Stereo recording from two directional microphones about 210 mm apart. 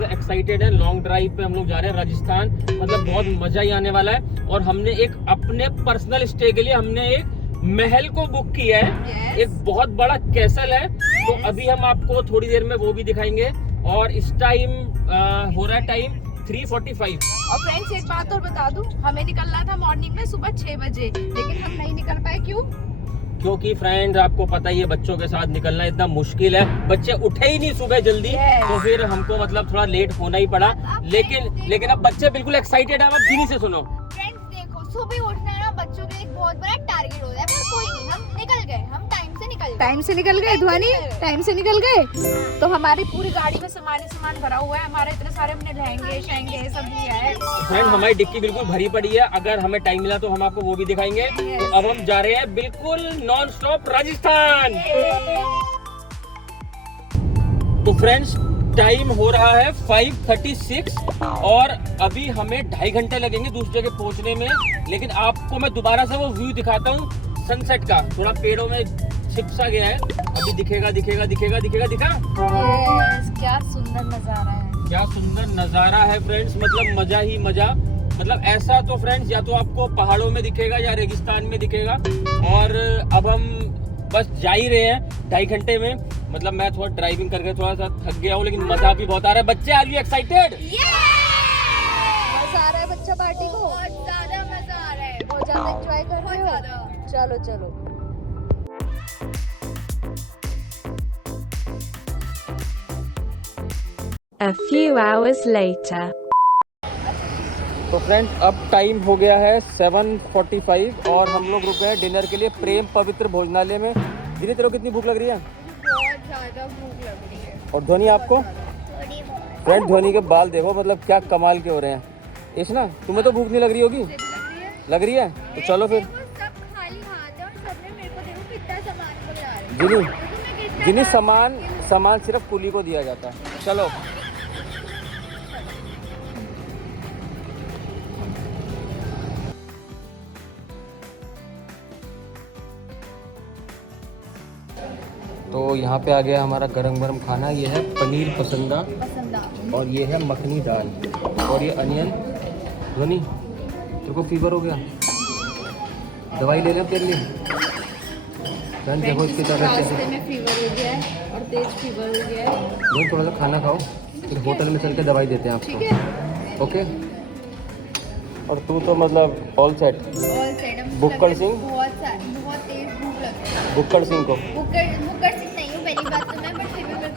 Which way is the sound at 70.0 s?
Centre (ahead or behind).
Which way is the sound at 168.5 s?
45° right (ahead or behind).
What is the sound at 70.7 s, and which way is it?
Speech, 40° right (ahead or behind).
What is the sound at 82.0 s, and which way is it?
Speech, centre (ahead or behind).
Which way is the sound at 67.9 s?
45° right (ahead or behind).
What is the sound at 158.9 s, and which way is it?
Speech, 45° right (ahead or behind).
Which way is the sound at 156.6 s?
40° left (ahead or behind).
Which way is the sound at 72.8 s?
15° right (ahead or behind).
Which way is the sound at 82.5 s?
40° right (ahead or behind).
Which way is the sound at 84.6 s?
40° left (ahead or behind).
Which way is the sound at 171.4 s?
15° right (ahead or behind).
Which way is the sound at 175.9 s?
Centre (ahead or behind).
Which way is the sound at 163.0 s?
45° right (ahead or behind).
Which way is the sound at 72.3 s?
Centre (ahead or behind).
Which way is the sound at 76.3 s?
45° right (ahead or behind).